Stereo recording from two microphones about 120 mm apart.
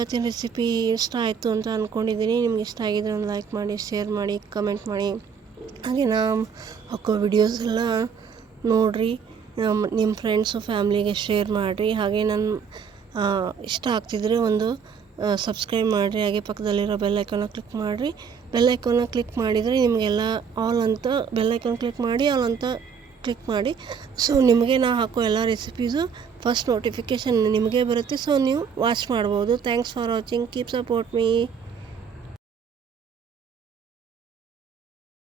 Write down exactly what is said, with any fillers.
ಇವತ್ತಿನ ರೆಸಿಪಿ ಇಷ್ಟ ಆಯಿತು ಅಂತ ಅಂದ್ಕೊಂಡಿದ್ದೀನಿ. ನಿಮ್ಗೆ ಇಷ್ಟ ಆಗಿದ್ರೆ ಒಂದು ಲೈಕ್ ಮಾಡಿ, ಶೇರ್ ಮಾಡಿ, ಕಮೆಂಟ್ ಮಾಡಿ. ಹಾಗೆ ನಾವು ಹಾಕೋ ವಿಡಿಯೋಸ್ ಎಲ್ಲ ನೋಡಿರಿ, ನಿಮ್ಮ ಫ್ರೆಂಡ್ಸು ಫ್ಯಾಮ್ಲಿಗೆ ಶೇರ್ ಮಾಡಿರಿ. ಹಾಗೆ ನನ್ನ ಇಷ್ಟ ಆಗ್ತಿದ್ರೆ ಒಂದು ಸಬ್ಸ್ಕ್ರೈಬ್ ಮಾಡಿರಿ. ಹಾಗೆ ಪಕ್ಕದಲ್ಲಿರೋ ಬೆಲ್ಲೈಕನ್ನ ಕ್ಲಿಕ್ ಮಾಡಿರಿ. ಬೆಲ್ಲೈಕನ್ನ ಕ್ಲಿಕ್ ಮಾಡಿದರೆ ನಿಮಗೆಲ್ಲ ಆಲ್ ಅಂತ ಬೆಲ್ಲೈಕನ್ ಕ್ಲಿಕ್ ಮಾಡಿ ಆಲ್ ಅಂತ ಕ್ಲಿಕ್ ಮಾಡಿ. ಸೊ ನಿಮಗೆ ನಾ ಹಾಕೋ ಎಲ್ಲ ರೆಸಿಪೀಸು ಫಸ್ಟ್ ನೋಟಿಫಿಕೇಷನ್ ನಿಮಗೆ ಬರುತ್ತೆ. ಸೊ ನೀವು ವಾಚ್ ಮಾಡ್ಬೋದು. Thanks for watching. Keep support me.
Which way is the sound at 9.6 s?
30° right (ahead or behind).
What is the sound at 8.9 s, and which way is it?
Speech, 45° right (ahead or behind).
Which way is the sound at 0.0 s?
35° right (ahead or behind).